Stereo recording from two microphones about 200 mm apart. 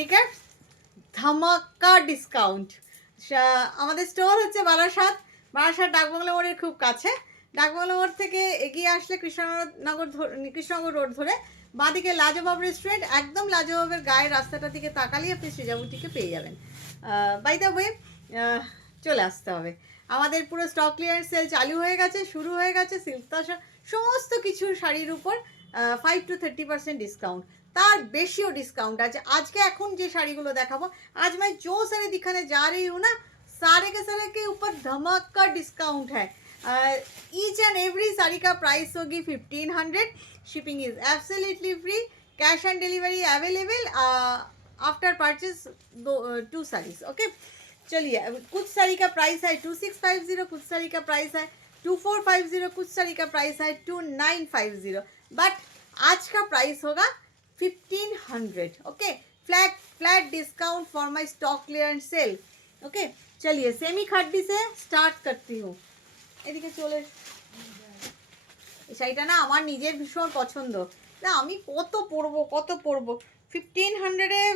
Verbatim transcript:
ধামাকা ডিসকাউন্ট। আমাদের স্টোর হচ্ছে বারাসাত, বারাসাত ডাকবাংলা মোড়ের খুব কাছে। ডাকবাংলা মোড় থেকে এগিয়ে আসলে কৃষ্ণনগর কৃষ্ণনগর রোড ধরে বাঁদিকে লাজবাব রেস্টুরেন্ট, একদম লাজবাবের গায়ের রাস্তাটার দিকে তাকালেই আপনি সৃজাবতীকে পেয়ে যাবেন। বাই দ্য ওয়ে চলে আসতে হবে। আমাদের পুরো স্টক ক্লিয়ারেন্স সেল চালু হয়ে গেছে, শুরু হয়ে গেছে। সিল্কতাসা সমস্ত কিছু শাড়ির উপর five two thirty percent discount, তার বেশিও ডিসকাউंट আছে। আজকে এখন যে শাড়িগুলো দেখাবো, आज मैं जो सारे दिखाने जा रही हूँ ना, सारे के सारे के ऊपर धमाका डिस्काउंट है। ईच एंड एवरी साड़ी का प्राइस होगी fifteen hundred. Shipping is absolutely free, cash and delivery available after purchase दो टू साड़ीज। ओके चलिए, कुछ साड़ी का प्राइस है टू सिक्स फाइव जीरो, कुछ साड़ी का प्राइस है टू फोर फाइव जीरो, कुछ साड़ी का प्राइस है to nine five zero, but आज का प्राइस होगा fifteen hundred. Okay, flat flat discount for my stock clearance cell. Okay चलिए, सेमी खड्डी से स्टार्ट करती हूँ। এদিকে চলে, শাড়িটা না আমার নিজের ভীষণ পছন্দ, না আমি কত পরবো কত পরবো। ফিফটিন হান্ড্রেডে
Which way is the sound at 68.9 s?
15° left (ahead or behind).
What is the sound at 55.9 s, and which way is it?
Speech, 15° left (ahead or behind).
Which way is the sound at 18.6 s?
20° left (ahead or behind).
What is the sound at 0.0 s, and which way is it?
A woman's voice, 20° left (ahead or behind).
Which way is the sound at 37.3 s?
15° left (ahead or behind).